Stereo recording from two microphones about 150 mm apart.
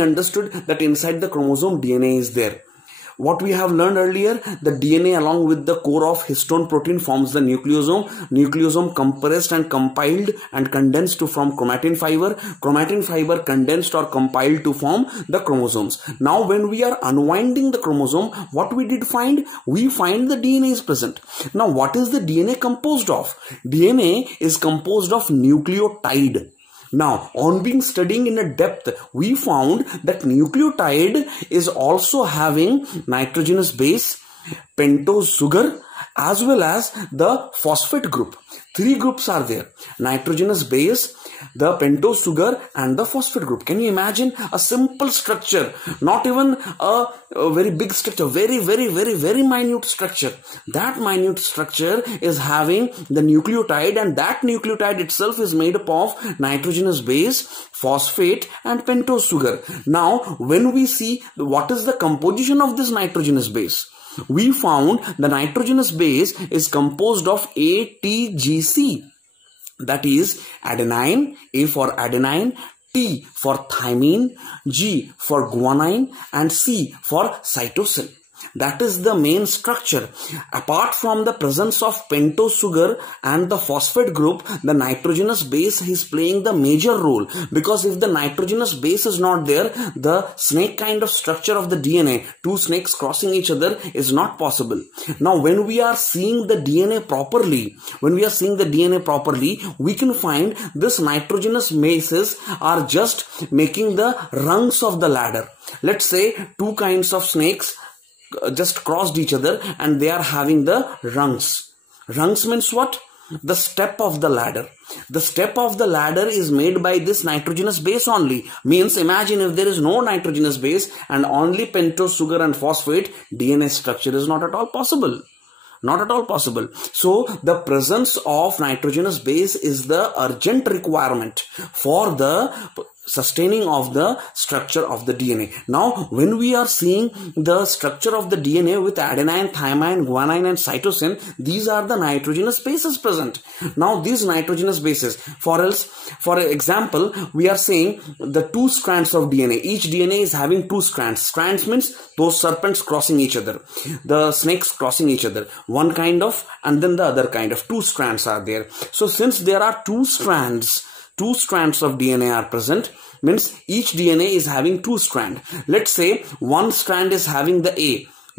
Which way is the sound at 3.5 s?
25° right (ahead or behind).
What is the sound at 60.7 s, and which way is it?
Speech, 25° right (ahead or behind).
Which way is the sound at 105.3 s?
20° right (ahead or behind).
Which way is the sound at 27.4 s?
25° right (ahead or behind).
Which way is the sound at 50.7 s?
20° right (ahead or behind).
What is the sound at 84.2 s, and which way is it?
Speech, 25° right (ahead or behind).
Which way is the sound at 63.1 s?
25° right (ahead or behind).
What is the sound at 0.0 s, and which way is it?
Speech, 20° right (ahead or behind).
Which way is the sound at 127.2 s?
25° right (ahead or behind).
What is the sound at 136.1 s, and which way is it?
Speech, 25° right (ahead or behind).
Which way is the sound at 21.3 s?
25° right (ahead or behind).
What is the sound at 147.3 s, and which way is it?
Speech, 25° right (ahead or behind).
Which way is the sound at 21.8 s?
25° right (ahead or behind).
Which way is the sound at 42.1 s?
25° right (ahead or behind).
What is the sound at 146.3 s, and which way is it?
Speech, 25° right (ahead or behind).